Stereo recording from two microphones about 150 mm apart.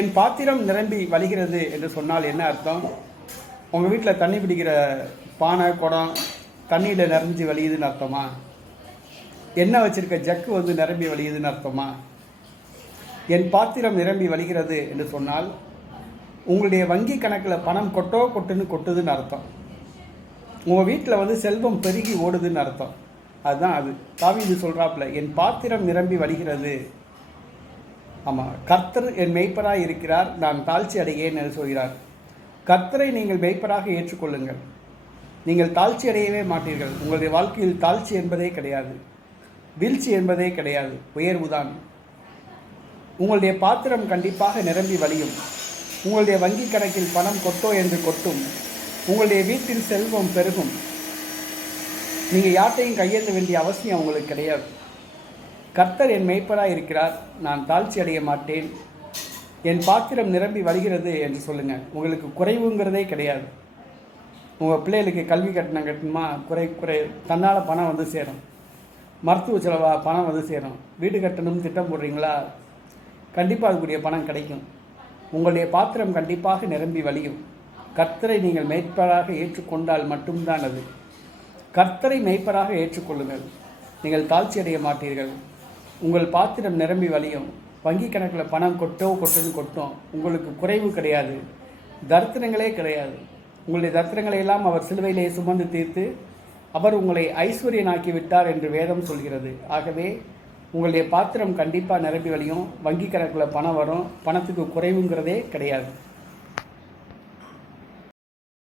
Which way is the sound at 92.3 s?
15° right (ahead or behind).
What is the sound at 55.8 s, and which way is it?
Speech, 15° right (ahead or behind).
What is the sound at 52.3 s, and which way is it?
Speech, 20° right (ahead or behind).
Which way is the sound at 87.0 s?
20° right (ahead or behind).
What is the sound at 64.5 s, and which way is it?
Speech, 10° right (ahead or behind).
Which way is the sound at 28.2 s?
20° right (ahead or behind).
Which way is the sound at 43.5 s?
15° right (ahead or behind).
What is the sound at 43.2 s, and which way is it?
Speech, 15° right (ahead or behind).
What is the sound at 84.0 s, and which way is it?
Speech, 15° right (ahead or behind).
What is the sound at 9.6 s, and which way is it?
A man's voice, 20° right (ahead or behind).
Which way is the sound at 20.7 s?
15° right (ahead or behind).